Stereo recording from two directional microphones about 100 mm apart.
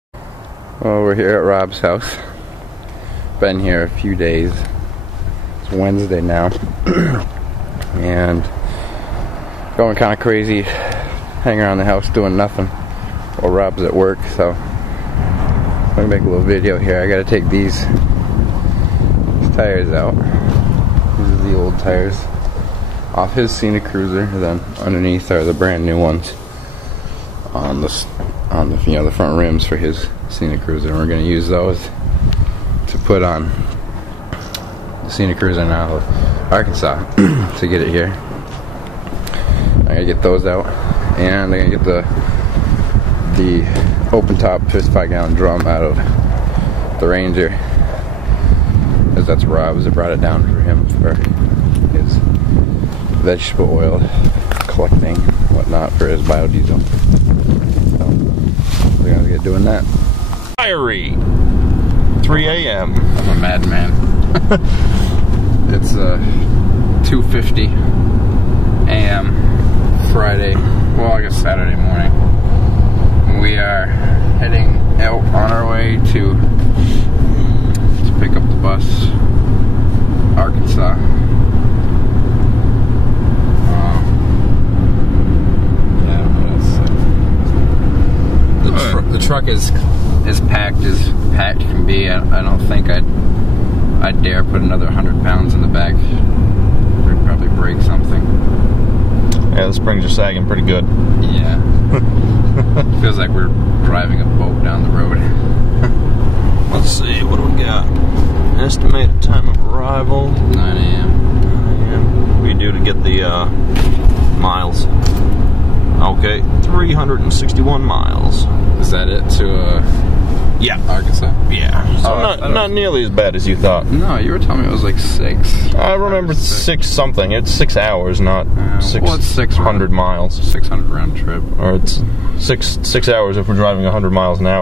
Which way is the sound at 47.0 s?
20° right (ahead or behind).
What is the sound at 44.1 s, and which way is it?
Speech, 35° right (ahead or behind).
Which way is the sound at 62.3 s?
45° right (ahead or behind).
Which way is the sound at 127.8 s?
30° right (ahead or behind).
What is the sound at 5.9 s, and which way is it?
Speech, 20° right (ahead or behind).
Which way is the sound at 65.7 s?
30° left (ahead or behind).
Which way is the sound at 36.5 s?
35° right (ahead or behind).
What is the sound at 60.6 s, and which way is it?
Speech, 45° right (ahead or behind).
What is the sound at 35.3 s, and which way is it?
Speech, 50° right (ahead or behind).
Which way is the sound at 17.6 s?
30° right (ahead or behind).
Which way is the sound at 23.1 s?
30° right (ahead or behind).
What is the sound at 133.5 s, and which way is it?
Speech, 20° right (ahead or behind).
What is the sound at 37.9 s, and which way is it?
Speech, 30° right (ahead or behind).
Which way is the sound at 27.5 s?
15° right (ahead or behind).